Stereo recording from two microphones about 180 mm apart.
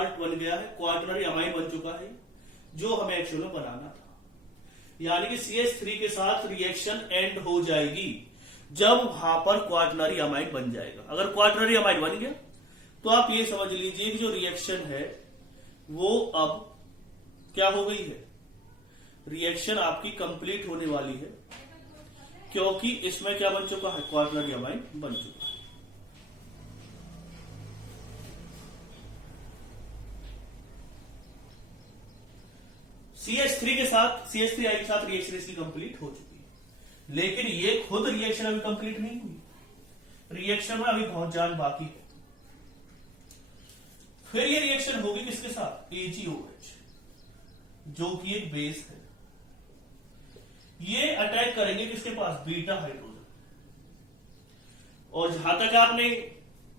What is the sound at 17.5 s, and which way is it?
A man's voice, 30° left (ahead or behind).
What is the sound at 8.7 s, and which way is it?
A man's voice, 25° left (ahead or behind).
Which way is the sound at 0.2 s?
45° left (ahead or behind).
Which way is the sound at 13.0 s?
25° left (ahead or behind).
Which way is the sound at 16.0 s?
25° left (ahead or behind).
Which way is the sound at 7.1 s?
40° left (ahead or behind).